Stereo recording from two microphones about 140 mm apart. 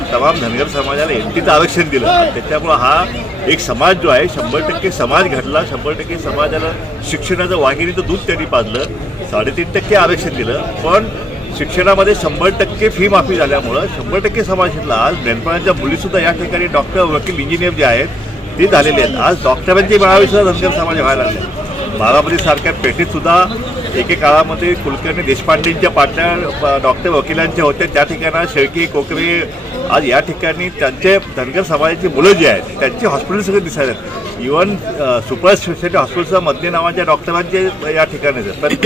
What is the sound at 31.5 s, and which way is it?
Speech, 5° right (ahead or behind).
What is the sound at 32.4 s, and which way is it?
A man's voice, 15° right (ahead or behind).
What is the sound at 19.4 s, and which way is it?
Speech, centre (ahead or behind).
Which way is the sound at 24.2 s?
Centre (ahead or behind).